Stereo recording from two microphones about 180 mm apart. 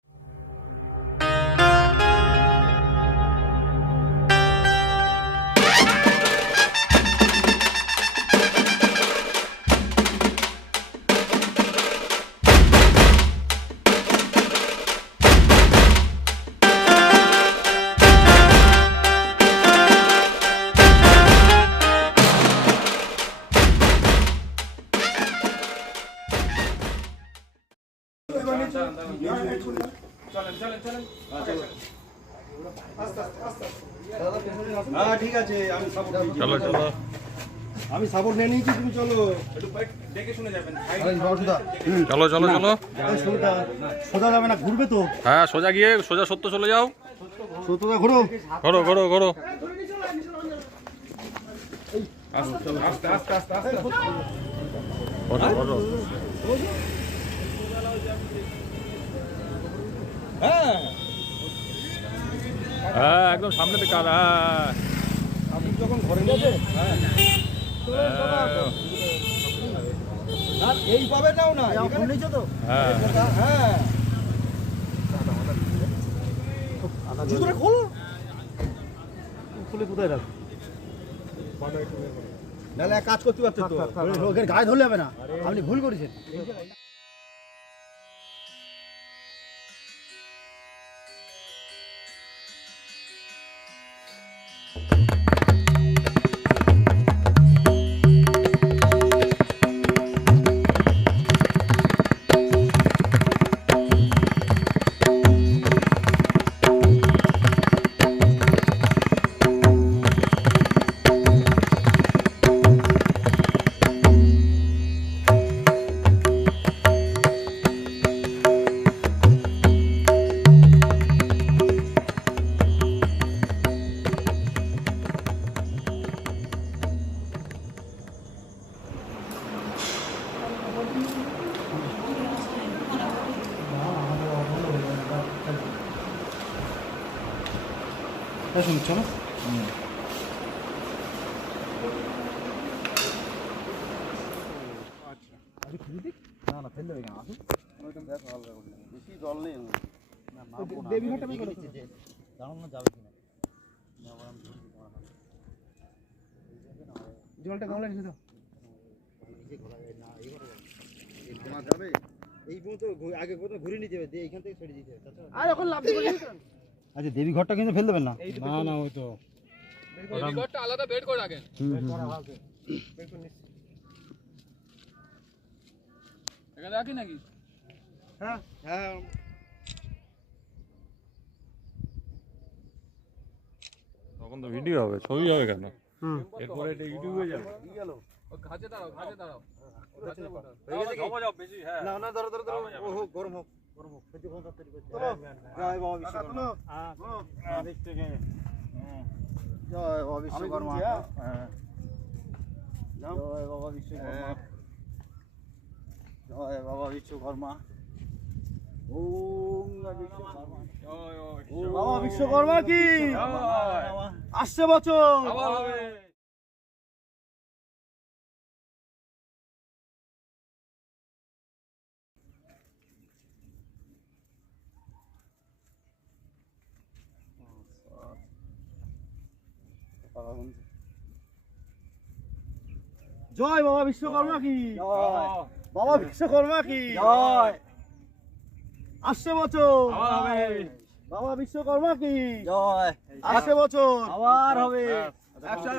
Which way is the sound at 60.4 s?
35° left (ahead or behind).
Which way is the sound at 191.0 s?
5° left (ahead or behind).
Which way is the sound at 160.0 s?
45° left (ahead or behind).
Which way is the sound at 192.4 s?
5° left (ahead or behind).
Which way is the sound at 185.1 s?
30° right (ahead or behind).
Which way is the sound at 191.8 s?
5° right (ahead or behind).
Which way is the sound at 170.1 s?
5° left (ahead or behind).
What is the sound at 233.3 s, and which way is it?
A man's voice, centre (ahead or behind).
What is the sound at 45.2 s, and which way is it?
Speech, centre (ahead or behind).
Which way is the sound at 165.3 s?
25° left (ahead or behind).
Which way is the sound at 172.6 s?
20° right (ahead or behind).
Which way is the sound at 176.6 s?
10° left (ahead or behind).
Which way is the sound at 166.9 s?
40° left (ahead or behind).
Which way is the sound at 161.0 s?
45° left (ahead or behind).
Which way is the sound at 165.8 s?
5° left (ahead or behind).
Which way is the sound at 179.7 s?
45° right (ahead or behind).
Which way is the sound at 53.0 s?
60° left (ahead or behind).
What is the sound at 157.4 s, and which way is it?
Speech, 60° left (ahead or behind).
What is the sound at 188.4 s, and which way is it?
Speech, centre (ahead or behind).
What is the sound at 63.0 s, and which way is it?
Speech, 20° left (ahead or behind).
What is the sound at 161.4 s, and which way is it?
Speech, 70° left (ahead or behind).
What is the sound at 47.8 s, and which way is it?
Speech, 50° left (ahead or behind).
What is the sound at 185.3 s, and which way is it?
A man's voice, 50° right (ahead or behind).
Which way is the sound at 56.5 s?
45° left (ahead or behind).